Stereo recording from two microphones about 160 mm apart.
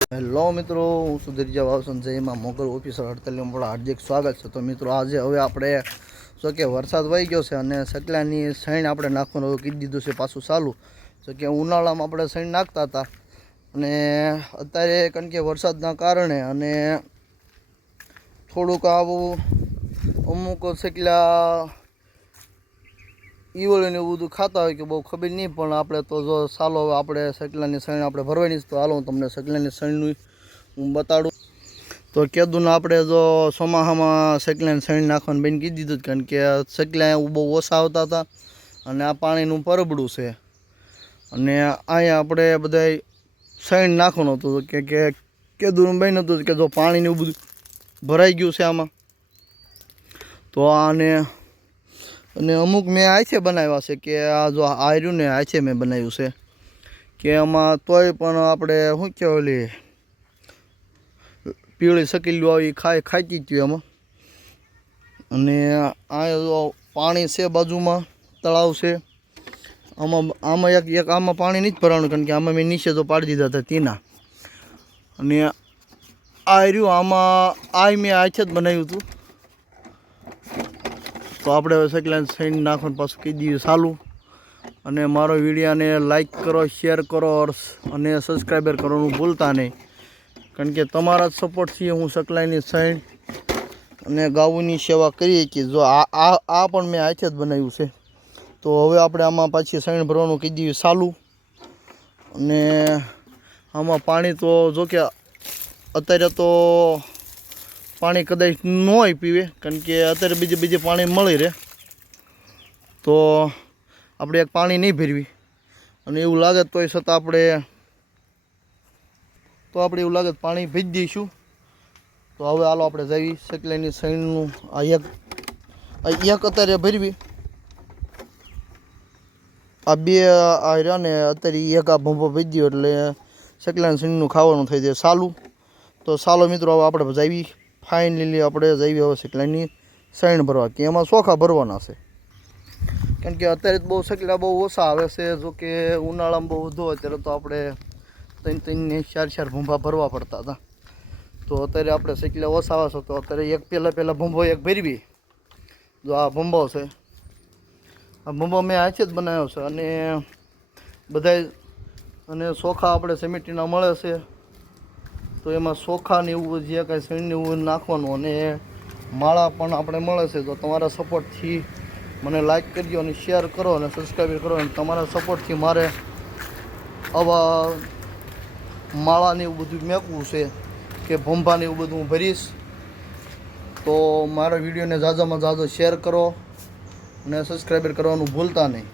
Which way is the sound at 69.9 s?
30° right (ahead or behind).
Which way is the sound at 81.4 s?
5° right (ahead or behind).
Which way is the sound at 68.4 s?
5° left (ahead or behind).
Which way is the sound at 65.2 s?
40° right (ahead or behind).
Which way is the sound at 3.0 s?
10° right (ahead or behind).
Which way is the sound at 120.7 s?
10° right (ahead or behind).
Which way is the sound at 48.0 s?
5° right (ahead or behind).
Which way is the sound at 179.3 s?
10° right (ahead or behind).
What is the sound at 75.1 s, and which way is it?
Speech, centre (ahead or behind).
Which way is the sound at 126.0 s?
35° right (ahead or behind).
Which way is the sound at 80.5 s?
85° right.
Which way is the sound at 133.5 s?
5° right (ahead or behind).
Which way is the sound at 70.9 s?
10° right (ahead or behind).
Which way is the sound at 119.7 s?
10° left (ahead or behind).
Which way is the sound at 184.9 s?
Centre (ahead or behind).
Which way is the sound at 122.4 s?
20° right (ahead or behind).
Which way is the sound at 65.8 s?
Centre (ahead or behind).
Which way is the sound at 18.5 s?
Centre (ahead or behind).